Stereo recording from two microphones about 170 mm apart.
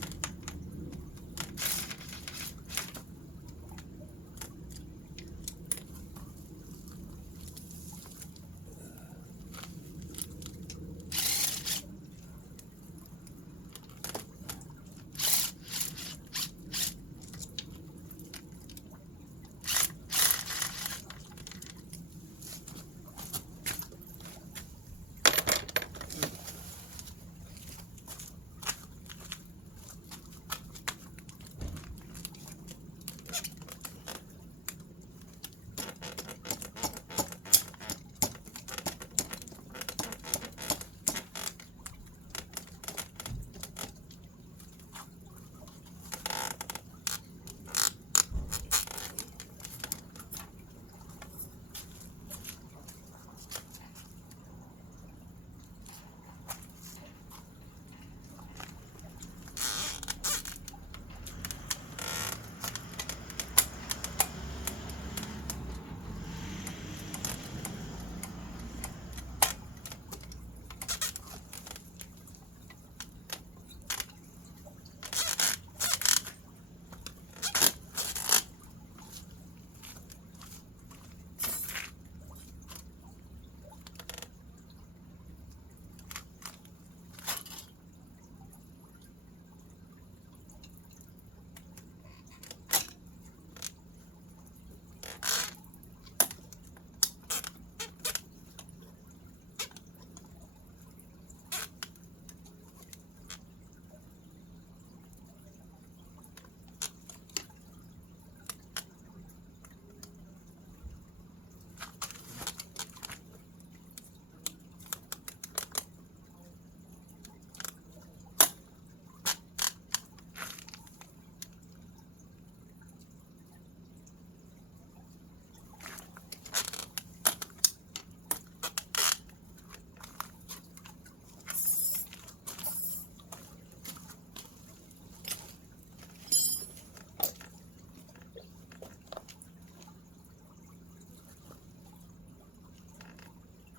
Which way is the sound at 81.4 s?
5° right (ahead or behind).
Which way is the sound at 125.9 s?
10° right (ahead or behind).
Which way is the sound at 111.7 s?
10° right (ahead or behind).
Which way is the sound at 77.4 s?
15° left (ahead or behind).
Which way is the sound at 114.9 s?
15° left (ahead or behind).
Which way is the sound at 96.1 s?
15° left (ahead or behind).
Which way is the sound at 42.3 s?
10° left (ahead or behind).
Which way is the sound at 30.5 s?
5° right (ahead or behind).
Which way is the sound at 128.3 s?
10° left (ahead or behind).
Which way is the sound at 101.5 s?
10° left (ahead or behind).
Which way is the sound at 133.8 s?
20° right (ahead or behind).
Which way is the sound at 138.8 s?
35° right (ahead or behind).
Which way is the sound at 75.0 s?
15° left (ahead or behind).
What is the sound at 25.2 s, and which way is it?
Coin, 90° right.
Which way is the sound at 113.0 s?
15° right (ahead or behind).